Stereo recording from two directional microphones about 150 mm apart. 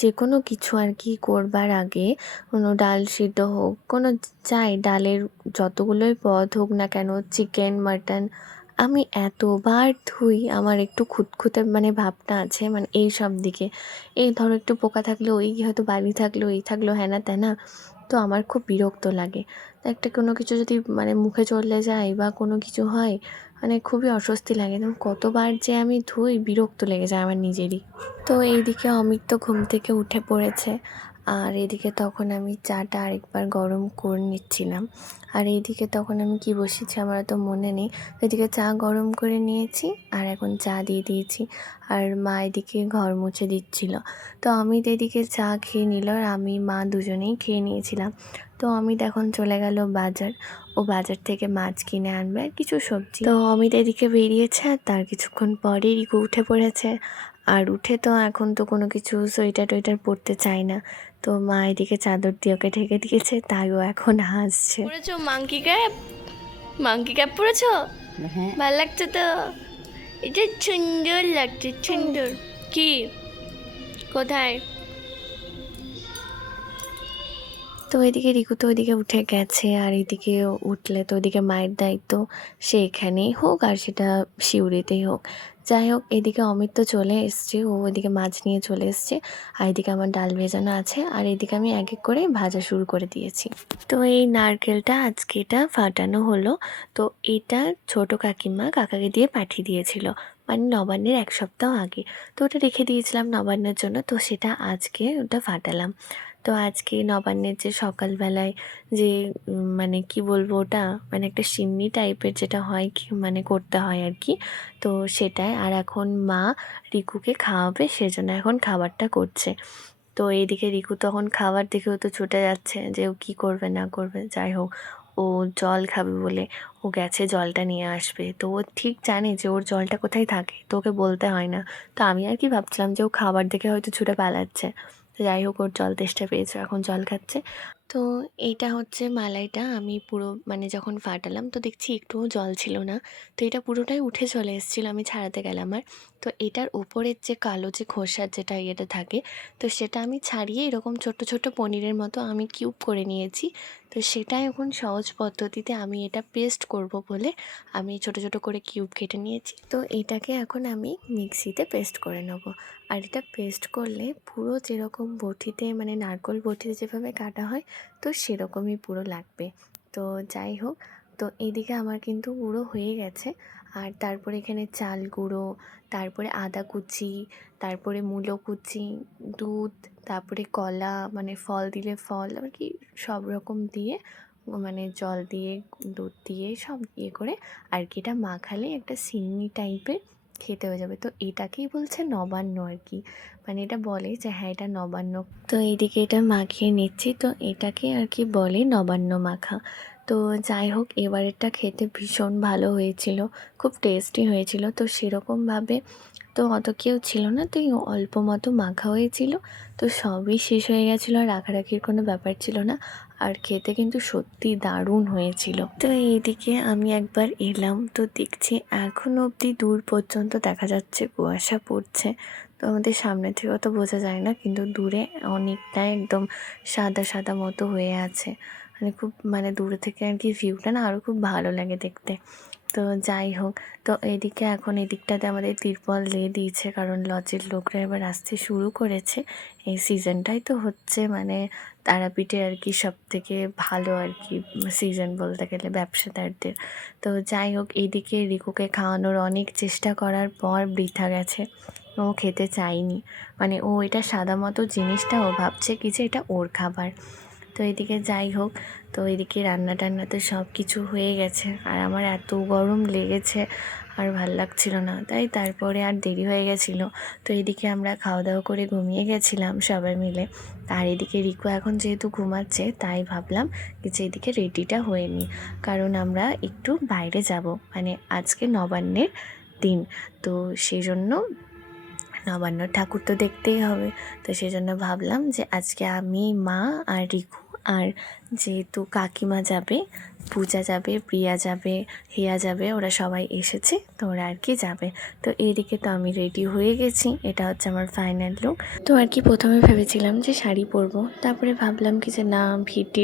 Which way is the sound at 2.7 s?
40° left (ahead or behind).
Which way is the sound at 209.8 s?
20° left (ahead or behind).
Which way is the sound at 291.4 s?
10° left (ahead or behind).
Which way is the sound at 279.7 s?
20° left (ahead or behind).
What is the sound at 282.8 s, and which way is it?
A woman's voice, 25° left (ahead or behind).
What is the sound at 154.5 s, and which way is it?
Speech, 15° left (ahead or behind).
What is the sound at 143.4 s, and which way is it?
Speech, 30° left (ahead or behind).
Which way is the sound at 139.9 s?
35° left (ahead or behind).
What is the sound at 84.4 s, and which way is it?
A woman's voice, 40° left (ahead or behind).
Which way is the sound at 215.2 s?
30° left (ahead or behind).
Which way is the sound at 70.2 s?
10° right (ahead or behind).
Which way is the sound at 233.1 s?
25° left (ahead or behind).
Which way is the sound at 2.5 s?
25° left (ahead or behind).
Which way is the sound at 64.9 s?
5° right (ahead or behind).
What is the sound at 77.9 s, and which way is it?
Speech, 55° left (ahead or behind).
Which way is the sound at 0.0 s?
40° left (ahead or behind).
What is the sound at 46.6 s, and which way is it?
A woman's voice, 20° left (ahead or behind).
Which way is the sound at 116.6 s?
20° left (ahead or behind).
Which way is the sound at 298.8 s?
65° left (ahead or behind).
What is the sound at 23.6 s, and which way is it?
Speech, 30° left (ahead or behind).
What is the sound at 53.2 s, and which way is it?
Speech, 45° left (ahead or behind).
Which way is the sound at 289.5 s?
35° left (ahead or behind).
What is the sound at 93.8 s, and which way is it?
Speech, 35° left (ahead or behind).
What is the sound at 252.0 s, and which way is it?
A woman's voice, 20° left (ahead or behind).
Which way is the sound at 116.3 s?
30° left (ahead or behind).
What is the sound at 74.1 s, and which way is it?
A woman's voice, 10° right (ahead or behind).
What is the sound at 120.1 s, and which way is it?
Speech, 10° left (ahead or behind).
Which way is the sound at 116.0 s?
10° left (ahead or behind).